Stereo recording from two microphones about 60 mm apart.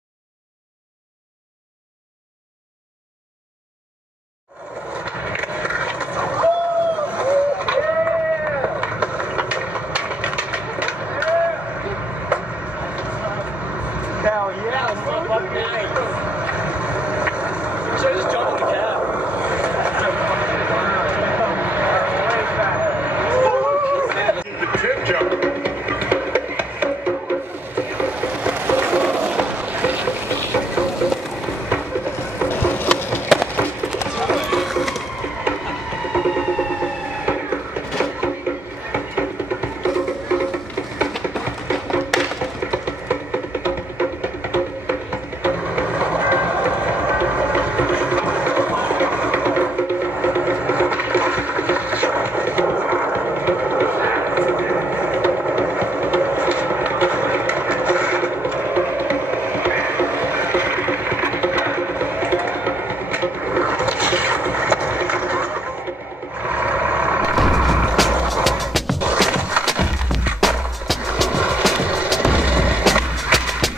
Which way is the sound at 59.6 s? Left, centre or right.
Right.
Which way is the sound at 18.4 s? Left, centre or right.
Centre.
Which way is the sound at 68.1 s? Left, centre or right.
Centre.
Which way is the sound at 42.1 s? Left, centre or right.
Centre.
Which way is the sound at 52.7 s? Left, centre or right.
Right.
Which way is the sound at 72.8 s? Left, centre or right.
Centre.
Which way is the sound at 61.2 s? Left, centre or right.
Right.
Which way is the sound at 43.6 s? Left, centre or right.
Right.